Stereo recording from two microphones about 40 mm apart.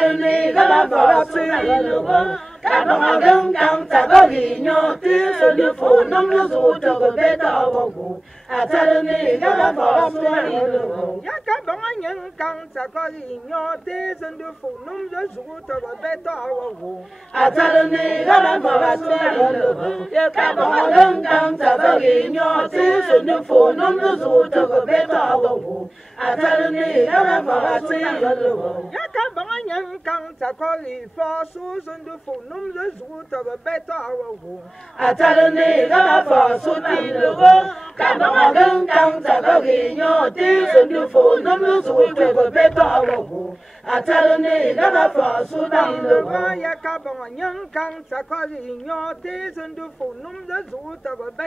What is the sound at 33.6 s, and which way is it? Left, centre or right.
Speech, centre.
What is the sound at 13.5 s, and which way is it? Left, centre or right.
Speech, centre.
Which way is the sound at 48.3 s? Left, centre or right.
Left.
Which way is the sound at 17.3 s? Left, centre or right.
Centre.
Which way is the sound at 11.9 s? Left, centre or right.
Centre.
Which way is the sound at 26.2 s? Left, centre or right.
Centre.